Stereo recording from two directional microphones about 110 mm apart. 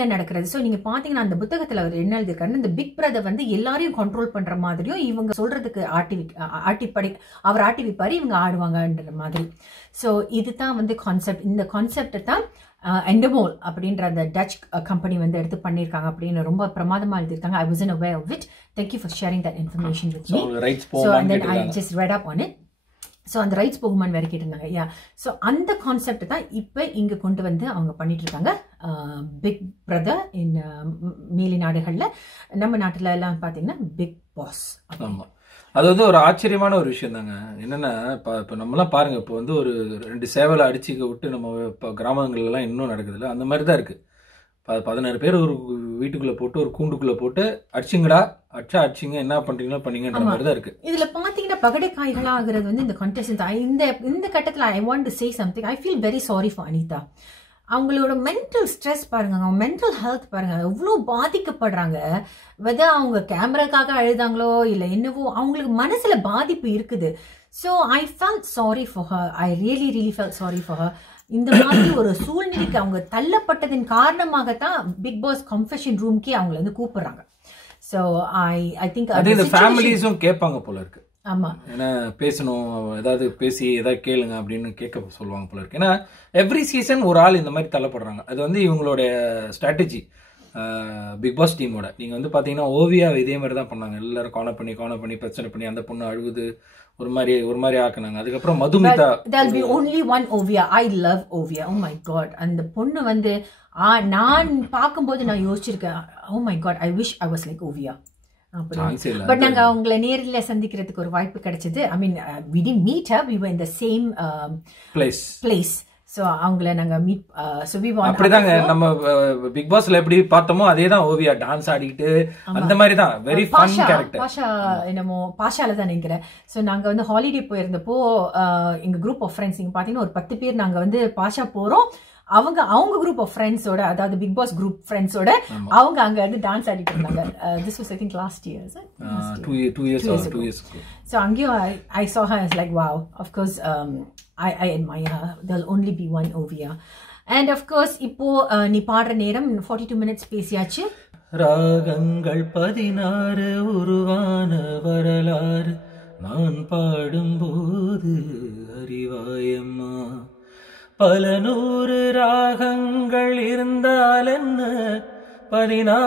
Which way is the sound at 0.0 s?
30° right (ahead or behind).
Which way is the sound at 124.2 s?
25° right (ahead or behind).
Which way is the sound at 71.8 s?
30° right (ahead or behind).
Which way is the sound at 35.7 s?
15° left (ahead or behind).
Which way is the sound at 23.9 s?
30° right (ahead or behind).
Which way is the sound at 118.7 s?
20° left (ahead or behind).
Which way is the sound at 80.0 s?
15° left (ahead or behind).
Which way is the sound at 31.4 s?
30° right (ahead or behind).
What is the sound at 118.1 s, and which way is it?
A man's voice, 20° left (ahead or behind).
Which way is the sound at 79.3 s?
30° left (ahead or behind).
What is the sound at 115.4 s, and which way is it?
A woman's voice, 30° right (ahead or behind).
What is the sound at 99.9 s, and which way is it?
A woman's voice, 30° right (ahead or behind).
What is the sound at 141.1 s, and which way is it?
Speech, 25° right (ahead or behind).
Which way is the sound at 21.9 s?
30° right (ahead or behind).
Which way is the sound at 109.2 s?
25° right (ahead or behind).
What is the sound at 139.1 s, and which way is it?
Speech, 15° left (ahead or behind).